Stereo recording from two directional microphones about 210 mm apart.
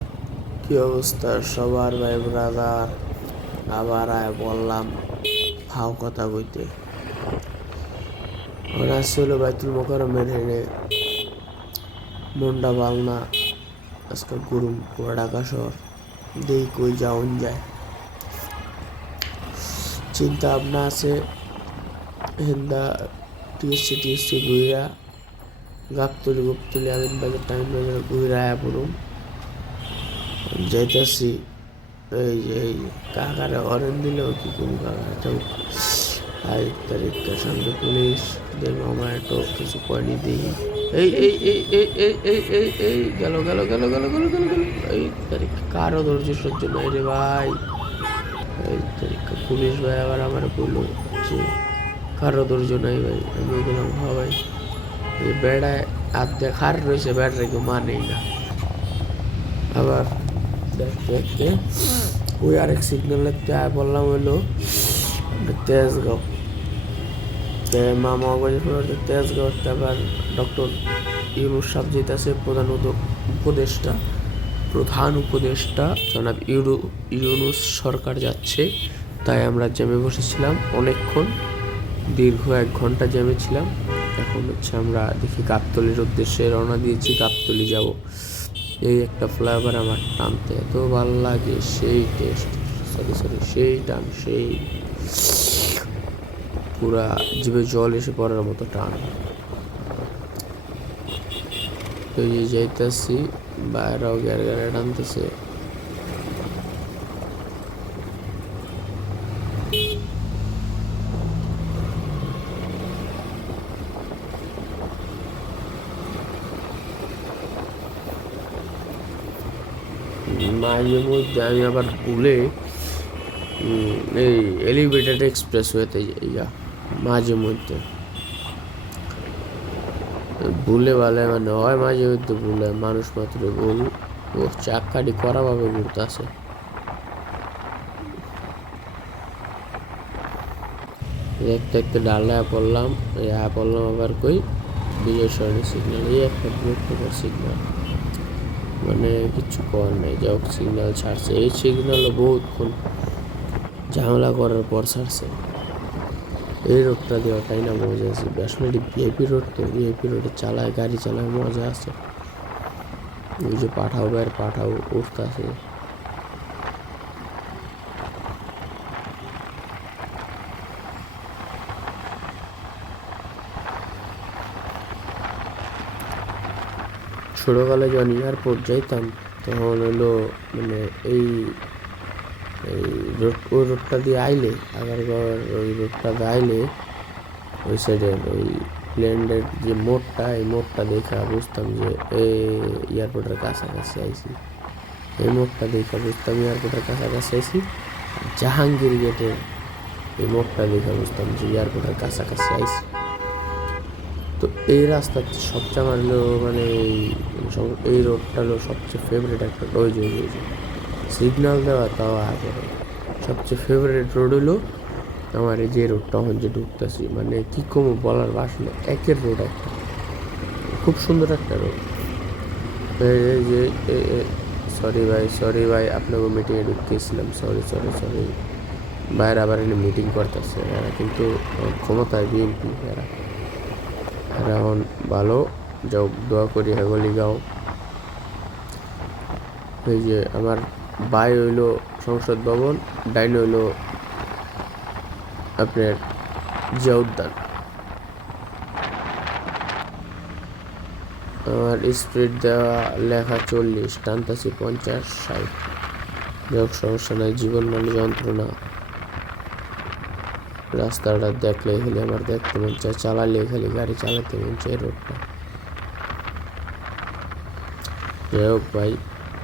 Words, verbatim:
কি অবস্থা সবার ভাই ব্রাদার? আবার আয় বললাম ফাও কথা কইতে। ওরা ছিল বাইতুল মোকাররমের হেনে মনটা ভাল না, আজকে গুরুম পুরা ঢাকা শহর দেই কই যাওন যায়। চিন্তা ভাবনা আছে হিন্দা টিএসসি টিএসসি ঘুরা গাবতলি গুপতলি আমিন বাজার টাইম বাজার ঘুরা আয়া পড়ুম যাইতাছি। এই যে এই কাকারে অরেন দিলেও কি করুন কাকা আই তারিখের সঙ্গে পুলিশ দেখবো আমার একটু কিছু কয়নি দিই। এই এই এই এই এই এই এই এই গেল গেল গেল গেল গেল গেল গেল এই তারিখ কারো ধৈর্য সহ্য নাই রে ভাই। এই তারিখে পুলিশ ভাই আবার আমার বললো যে কারো ধৈর্য নাই ভাই। আমি বললাম হ্যাঁ ভাই, এই বেড়ায় হাত দিয়ে খার রয়েছে বেড়ারে কেউ মানেই না। আবার দেখতে দেখতে ওই আরেক সিগন্যাল দেখতে বললাম হইলো তেজগাঁও মামা তেজগাঁও আবার ডক্টর ইউনুস সাহেব যেটা আছে প্রধান উপদেষ্টা প্রধান উপদেষ্টা জনাব ইউরু ইউনুস সরকার যাচ্ছে, তাই আমরা জ্যামে বসেছিলাম অনেকক্ষণ, দীর্ঘ এক ঘন্টা জ্যামে ছিলাম। এখন হচ্ছে আমরা দেখি গাবতলির উদ্দেশ্যে রওনা দিয়েছি, গাবতলি যাব। এই একটা ফ্লেভার আমার টানতে এত ভালো লাগে, সেই টেস্ট সরি সরি সেই টান, সেই পুরা জিভে জল এসে পড়ার মতো টান। তো এই যাইতেছি বাইরেও গ্যারে গ্যারে টানতেছে। মাঝে মধ্যে আমি আবার ভুলে এই এলিভেটেড এক্সপ্রেস ওয়েতে যাই মাঝে মধ্যে, ভুলে ভালে মানে হয় মাঝে মধ্যে ভুলে, মানুষ মাত্র ভুল। ও চাক্কাটি করাভাবে ঘুরতে আছে। দেখতে দেখতে ডালে পড়লাম, পড়লাম আবার কই বিজয় সরণি সিগন্যাল। এই একটা গুরুত্বপূর্ণ সিগন্যাল, মানে কিছু করার নাই, যাই হোক সিগন্যাল ছাড়ছে। এই সিগন্যালও বহুতক্ষণ ঝামেলা করার পর ছাড়ছে। এই রোডটা দেওয়াটাই না মজা আছে, আসলে ভিআইপি রোড তো, ভিআইপি রোডে চালায় গাড়ি চালায় মজা আছে। ওই যে পাঠাও বের পাঠাও উঠতে আছে। ছোটোকালে যখন এয়ারপোর্ট যাইতাম তখন হলো মানে এই এই রোড ওই রোডটা দিয়ে আইলে আগারগড় ওই রোডটা দিয়ে আইলে ওই সাইডের ওই প্লেনের যে মোড়টা, এই মোড়টা দেখা বুঝতাম যে এই এয়ারপোর্টের কাছাকাছি আইছি। এই মোড়টা দেখা বুঝতাম এয়ারপোর্টের কাছাকাছি আইছি। জাহাঙ্গীর গেটের এই মোড়টা দেখা বুঝতাম যে এয়ারপোর্টের কাছাকাছি আইছি। তো এই রাস্তা সবচেয়ে আমার হলো মানে এই রোডটা হলো সবচেয়ে ফেভারিট একটা রোড। ওই যে সিগন্যাল দেওয়া তাও আগে সবচেয়ে ফেভারিট রোড হলো আমার এই যে রোডটা এখন যে ঢুকতেছি, মানে কী কম বলার বাসলে একের রোড একটা খুব সুন্দর একটা রোড। এই যে সরি ভাই সরি ভাই আপনাকে মিটিংয়ে ঢুকতেছিলাম, সরি সরি সরি বাইরে আবার এনে মিটিং করতেছে এরা, কিন্তু ক্ষমতায় বিএনপি এরা এরা এখন ভালো যাও দোয়া করি হেগলি গাও। এই যে আমার বাই হইলো সংসদ ভবন, ডাইন হইলো আপনার জিয়া উদ্যান। আমার স্পিড দেওয়া লেখা চল্লিশ, টানতাছি পঞ্চাশ ষাট, যোগ সমস্যা নাই, জীবন মানে যন্ত্রণা। রাস্তাটা দেখলে খালি আমার দেখতে মন চায়, চালালে খালি গাড়ি চালাতে মন চায় রোডটা। যাই হোক ভাই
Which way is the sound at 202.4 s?
15° right (ahead or behind).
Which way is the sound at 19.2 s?
15° right (ahead or behind).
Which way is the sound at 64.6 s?
10° right (ahead or behind).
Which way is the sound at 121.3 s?
5° right (ahead or behind).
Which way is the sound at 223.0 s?
15° right (ahead or behind).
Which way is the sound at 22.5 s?
20° right (ahead or behind).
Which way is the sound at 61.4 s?
20° right (ahead or behind).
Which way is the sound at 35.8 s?
15° right (ahead or behind).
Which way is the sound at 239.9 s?
15° right (ahead or behind).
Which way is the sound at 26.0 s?
20° right (ahead or behind).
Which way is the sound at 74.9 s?
5° right (ahead or behind).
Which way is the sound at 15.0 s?
15° right (ahead or behind).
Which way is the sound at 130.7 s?
20° right (ahead or behind).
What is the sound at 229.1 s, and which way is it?
Speech, 15° right (ahead or behind).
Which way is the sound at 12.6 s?
15° right (ahead or behind).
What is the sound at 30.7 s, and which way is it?
Speech, 15° right (ahead or behind).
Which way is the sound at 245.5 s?
15° right (ahead or behind).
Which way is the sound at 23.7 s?
Centre (ahead or behind).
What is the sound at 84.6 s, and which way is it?
Speech, 10° right (ahead or behind).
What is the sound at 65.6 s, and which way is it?
A man's voice, 10° right (ahead or behind).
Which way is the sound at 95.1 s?
20° right (ahead or behind).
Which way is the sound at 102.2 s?
20° right (ahead or behind).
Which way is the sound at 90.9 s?
20° right (ahead or behind).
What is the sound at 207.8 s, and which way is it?
Speech, 10° right (ahead or behind).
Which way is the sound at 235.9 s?
15° right (ahead or behind).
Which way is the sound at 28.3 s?
10° right (ahead or behind).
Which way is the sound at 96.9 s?
20° right (ahead or behind).